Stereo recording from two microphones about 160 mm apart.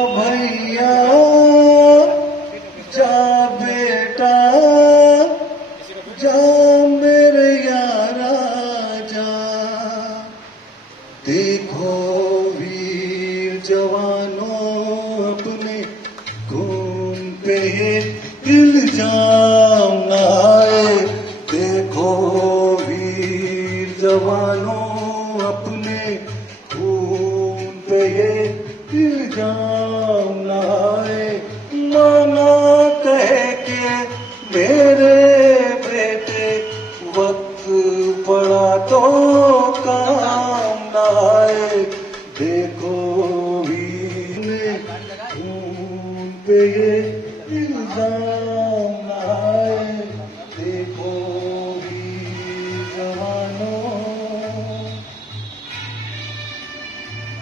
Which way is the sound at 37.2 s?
5° left (ahead or behind).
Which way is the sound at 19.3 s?
30° left (ahead or behind).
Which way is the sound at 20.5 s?
40° left (ahead or behind).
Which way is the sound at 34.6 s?
10° left (ahead or behind).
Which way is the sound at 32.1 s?
Centre (ahead or behind).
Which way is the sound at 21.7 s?
20° left (ahead or behind).